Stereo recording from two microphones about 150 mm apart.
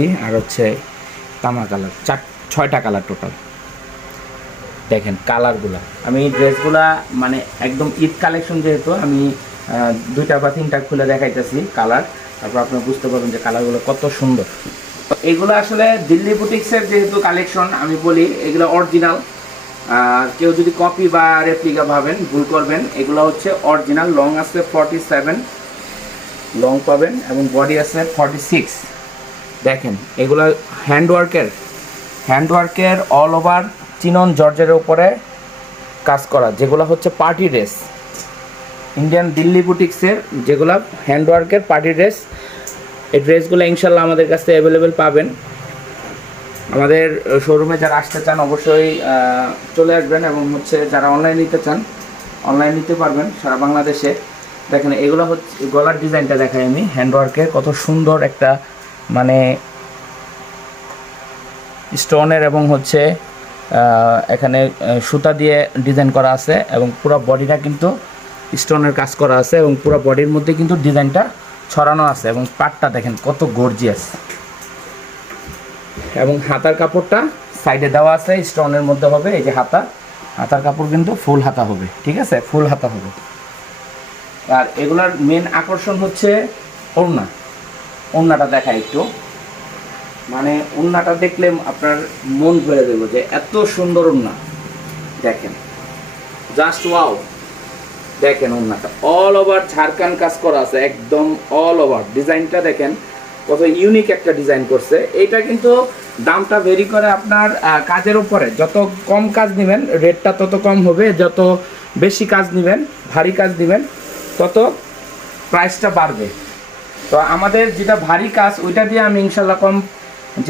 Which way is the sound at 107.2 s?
15° left (ahead or behind).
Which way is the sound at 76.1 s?
15° left (ahead or behind).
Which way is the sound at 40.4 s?
5° left (ahead or behind).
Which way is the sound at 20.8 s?
20° left (ahead or behind).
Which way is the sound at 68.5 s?
20° left (ahead or behind).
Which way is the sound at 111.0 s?
Centre (ahead or behind).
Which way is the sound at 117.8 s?
20° left (ahead or behind).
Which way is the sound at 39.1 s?
25° left (ahead or behind).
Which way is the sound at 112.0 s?
10° left (ahead or behind).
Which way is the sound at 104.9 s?
10° left (ahead or behind).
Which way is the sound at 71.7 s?
20° left (ahead or behind).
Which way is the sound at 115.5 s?
15° left (ahead or behind).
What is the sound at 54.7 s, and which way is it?
Speech, 20° left (ahead or behind).